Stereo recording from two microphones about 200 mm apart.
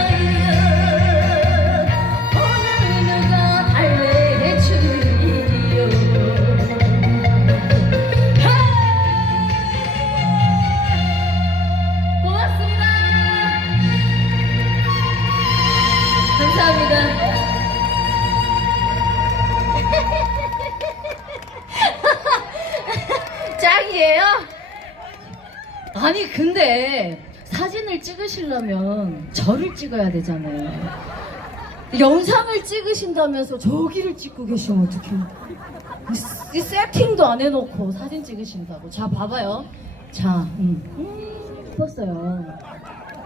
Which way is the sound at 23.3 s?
20° right (ahead or behind).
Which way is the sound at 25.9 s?
30° right (ahead or behind).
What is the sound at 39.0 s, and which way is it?
A woman's voice, 40° right (ahead or behind).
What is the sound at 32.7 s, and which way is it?
A woman's voice, 40° right (ahead or behind).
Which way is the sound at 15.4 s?
30° right (ahead or behind).